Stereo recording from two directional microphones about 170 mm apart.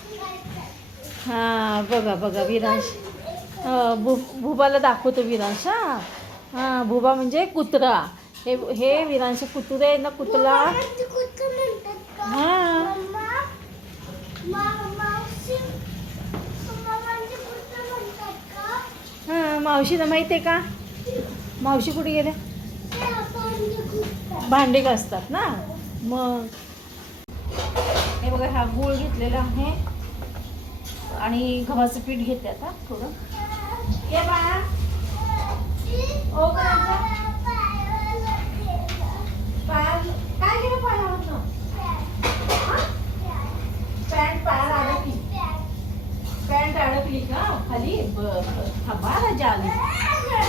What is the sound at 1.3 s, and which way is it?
A woman's voice, 5° right (ahead or behind).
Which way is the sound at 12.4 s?
35° right (ahead or behind).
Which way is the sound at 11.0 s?
45° left (ahead or behind).